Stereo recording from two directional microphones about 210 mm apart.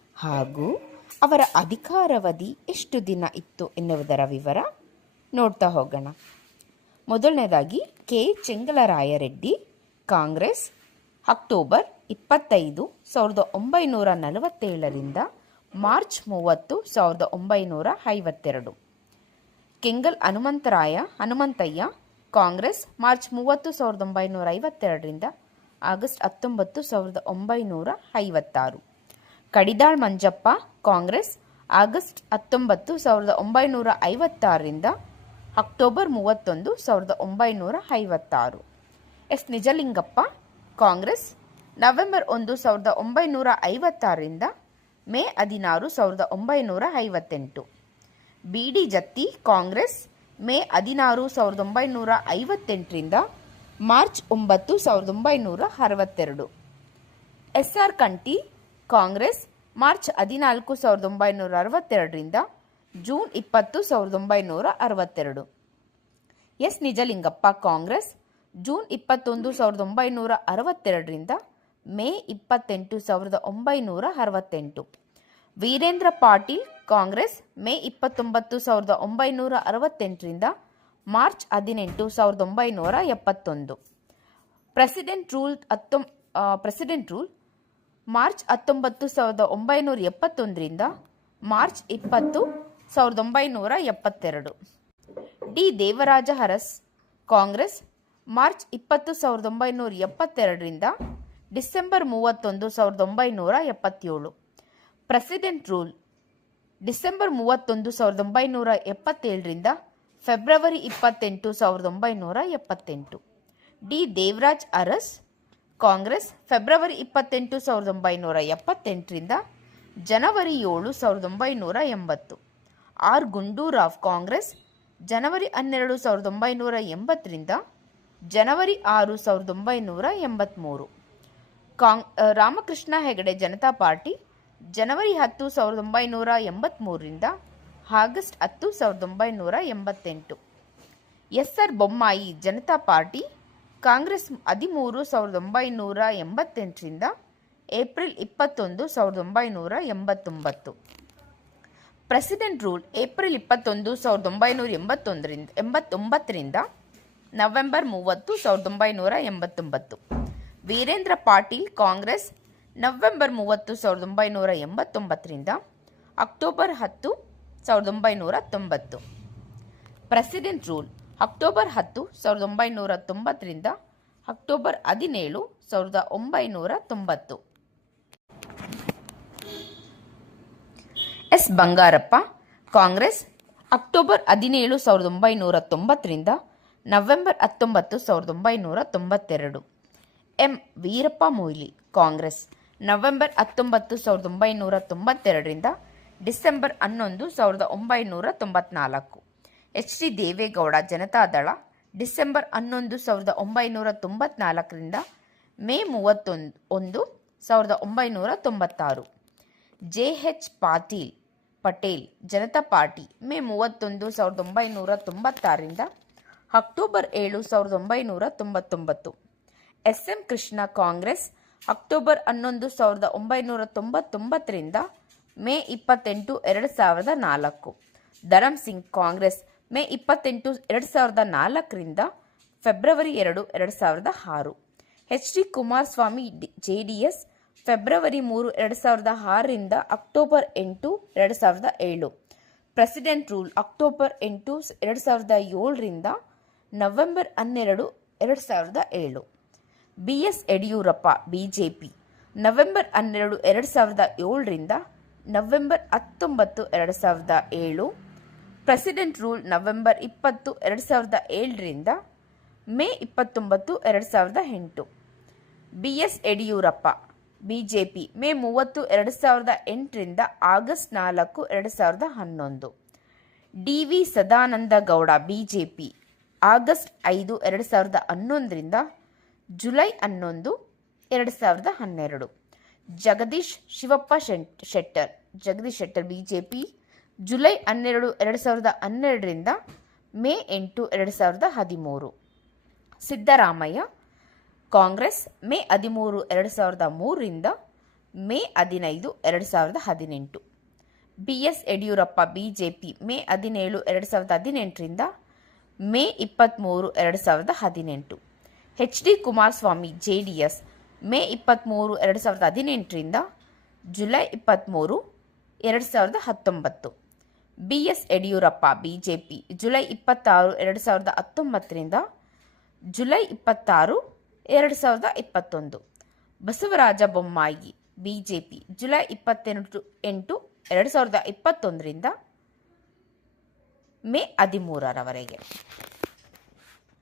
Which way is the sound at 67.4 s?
25° left (ahead or behind).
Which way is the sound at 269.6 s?
25° left (ahead or behind).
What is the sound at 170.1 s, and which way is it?
A woman's voice, 25° left (ahead or behind).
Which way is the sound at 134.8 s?
15° left (ahead or behind).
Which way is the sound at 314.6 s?
20° left (ahead or behind).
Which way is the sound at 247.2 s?
25° left (ahead or behind).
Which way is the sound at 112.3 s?
20° left (ahead or behind).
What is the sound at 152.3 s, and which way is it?
A woman's voice, 15° left (ahead or behind).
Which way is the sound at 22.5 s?
20° left (ahead or behind).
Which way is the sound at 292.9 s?
20° left (ahead or behind).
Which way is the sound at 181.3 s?
15° left (ahead or behind).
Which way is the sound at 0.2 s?
35° left (ahead or behind).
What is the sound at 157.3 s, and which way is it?
A woman's voice, 10° left (ahead or behind).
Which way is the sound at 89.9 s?
20° left (ahead or behind).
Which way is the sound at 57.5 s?
25° left (ahead or behind).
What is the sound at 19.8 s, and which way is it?
Speech, 25° left (ahead or behind).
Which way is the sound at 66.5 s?
30° left (ahead or behind).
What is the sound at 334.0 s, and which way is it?
A woman's voice, 25° left (ahead or behind).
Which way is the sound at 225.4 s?
20° left (ahead or behind).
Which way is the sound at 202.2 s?
15° left (ahead or behind).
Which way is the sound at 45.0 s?
15° left (ahead or behind).